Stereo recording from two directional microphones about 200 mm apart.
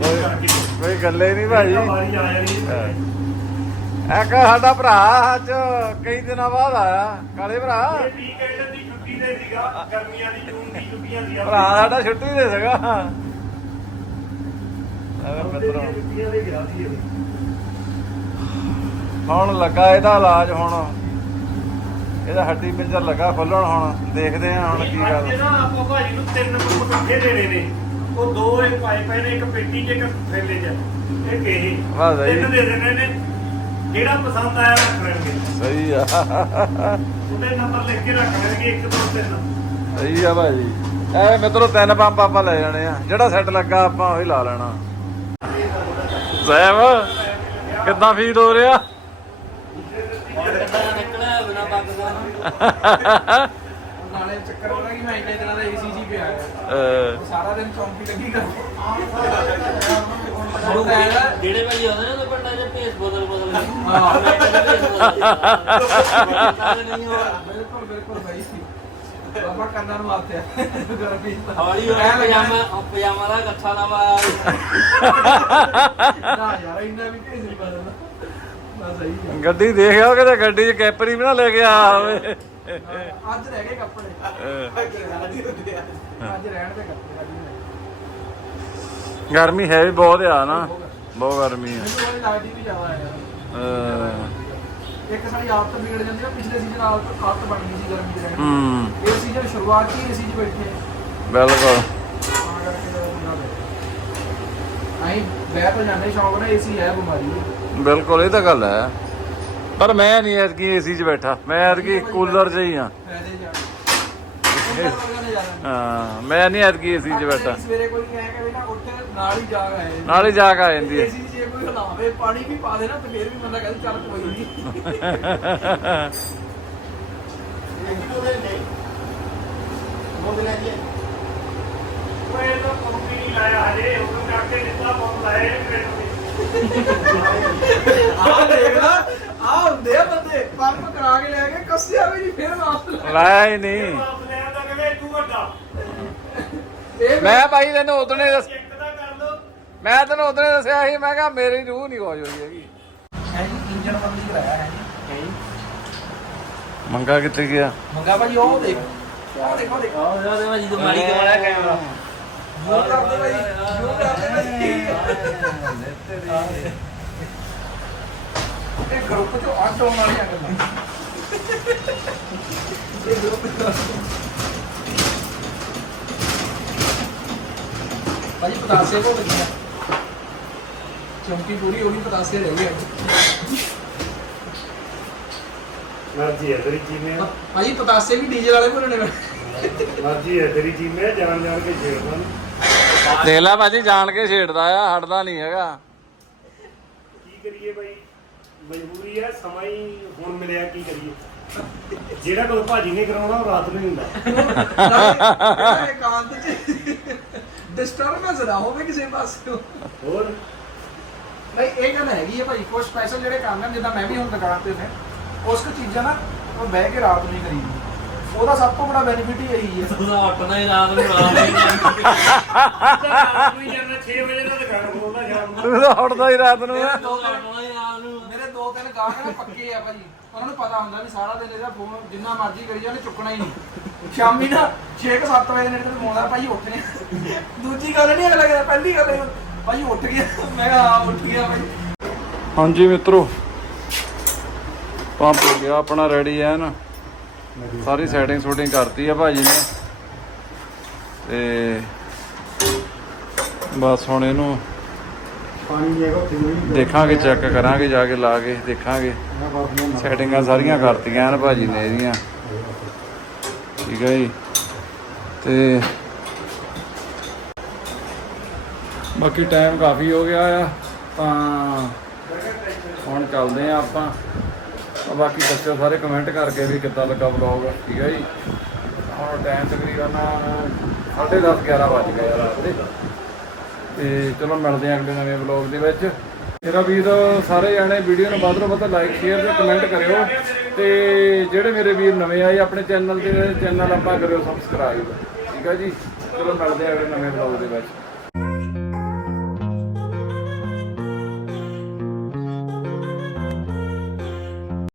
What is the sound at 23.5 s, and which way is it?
A man's voice, 5° right (ahead or behind).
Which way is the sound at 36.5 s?
10° right (ahead or behind).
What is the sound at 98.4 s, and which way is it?
A man's voice, 5° right (ahead or behind).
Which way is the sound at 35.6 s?
Centre (ahead or behind).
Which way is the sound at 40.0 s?
10° right (ahead or behind).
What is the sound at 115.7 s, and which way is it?
Speech, 5° right (ahead or behind).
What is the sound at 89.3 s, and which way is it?
Speech, 10° right (ahead or behind).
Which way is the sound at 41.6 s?
10° right (ahead or behind).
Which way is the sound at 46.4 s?
5° right (ahead or behind).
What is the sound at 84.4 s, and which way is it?
Speech, 5° right (ahead or behind).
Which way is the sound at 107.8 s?
15° right (ahead or behind).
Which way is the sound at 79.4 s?
10° right (ahead or behind).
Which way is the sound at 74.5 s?
5° right (ahead or behind).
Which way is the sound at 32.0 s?
5° right (ahead or behind).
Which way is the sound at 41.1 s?
25° right (ahead or behind).